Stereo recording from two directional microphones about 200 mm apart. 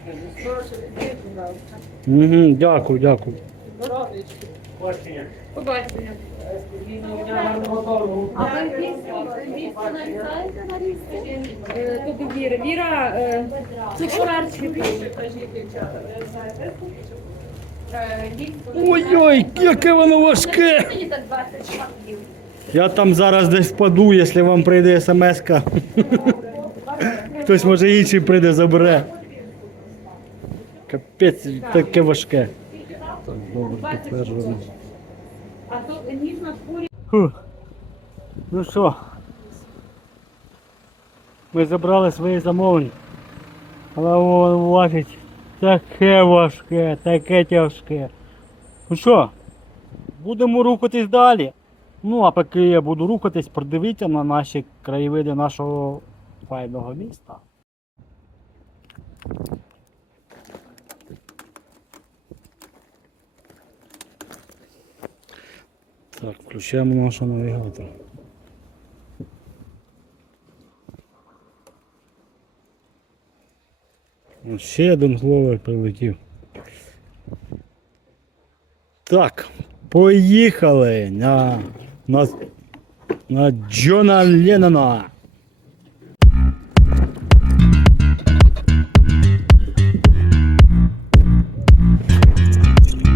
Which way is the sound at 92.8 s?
Centre (ahead or behind).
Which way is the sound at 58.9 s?
45° left (ahead or behind).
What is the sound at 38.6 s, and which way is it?
Speech, 10° left (ahead or behind).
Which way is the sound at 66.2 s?
60° right (ahead or behind).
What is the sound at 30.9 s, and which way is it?
A man's voice, 60° right (ahead or behind).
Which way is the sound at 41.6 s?
5° left (ahead or behind).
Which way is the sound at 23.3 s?
60° right (ahead or behind).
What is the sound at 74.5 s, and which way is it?
A man's voice, 55° right (ahead or behind).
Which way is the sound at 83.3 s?
55° right (ahead or behind).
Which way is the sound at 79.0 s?
60° right (ahead or behind).